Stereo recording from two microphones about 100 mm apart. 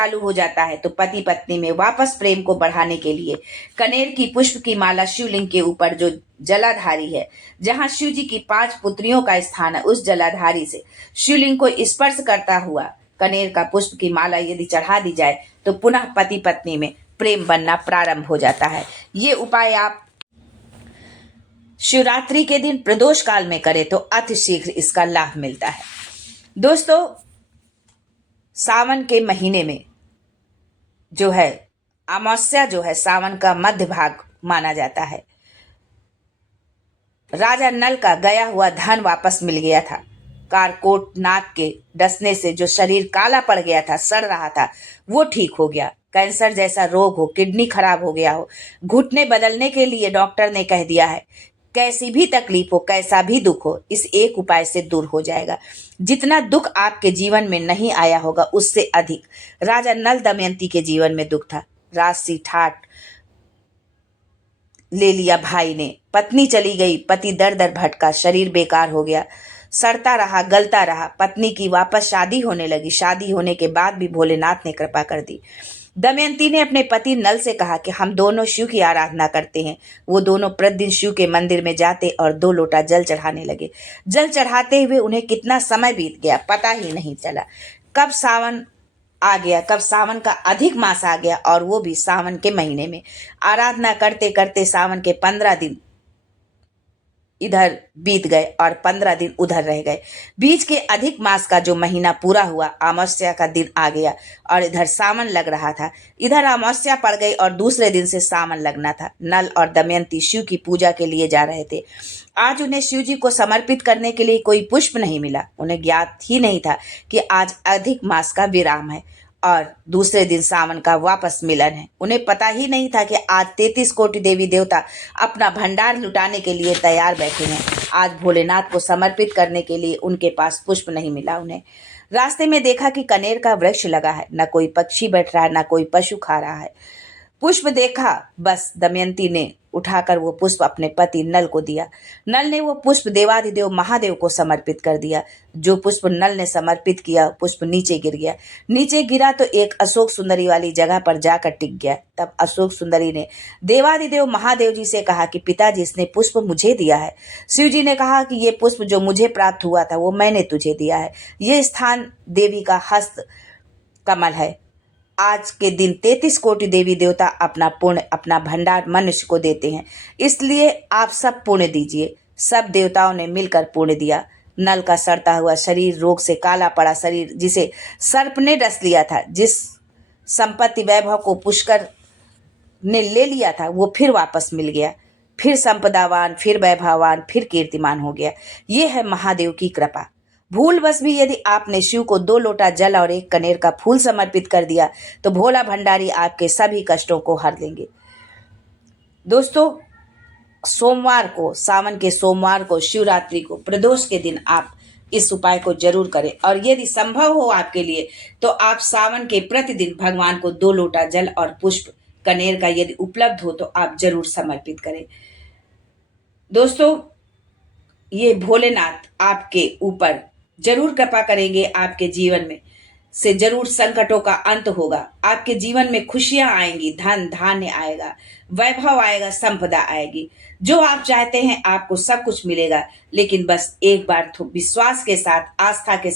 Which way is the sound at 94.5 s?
30° right (ahead or behind).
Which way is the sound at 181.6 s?
20° right (ahead or behind).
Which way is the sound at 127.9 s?
45° right (ahead or behind).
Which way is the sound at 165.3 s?
30° right (ahead or behind).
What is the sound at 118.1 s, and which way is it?
A woman's voice, 30° right (ahead or behind).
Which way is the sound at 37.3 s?
25° right (ahead or behind).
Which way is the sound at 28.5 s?
30° right (ahead or behind).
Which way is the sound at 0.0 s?
40° right (ahead or behind).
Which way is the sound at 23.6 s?
35° right (ahead or behind).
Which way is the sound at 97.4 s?
25° right (ahead or behind).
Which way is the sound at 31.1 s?
20° right (ahead or behind).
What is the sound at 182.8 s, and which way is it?
Speech, 30° right (ahead or behind).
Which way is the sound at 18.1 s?
15° right (ahead or behind).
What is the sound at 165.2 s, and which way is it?
Quack, 35° right (ahead or behind).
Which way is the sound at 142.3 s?
30° right (ahead or behind).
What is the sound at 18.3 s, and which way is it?
Speech, 30° right (ahead or behind).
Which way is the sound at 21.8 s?
35° right (ahead or behind).